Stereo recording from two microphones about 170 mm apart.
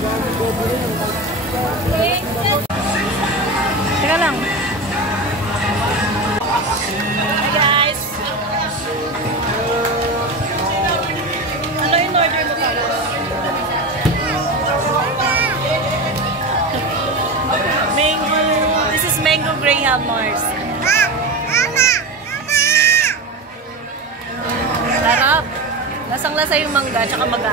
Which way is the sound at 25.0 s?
10° right (ahead or behind).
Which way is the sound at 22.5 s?
15° left (ahead or behind).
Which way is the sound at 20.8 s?
15° left (ahead or behind).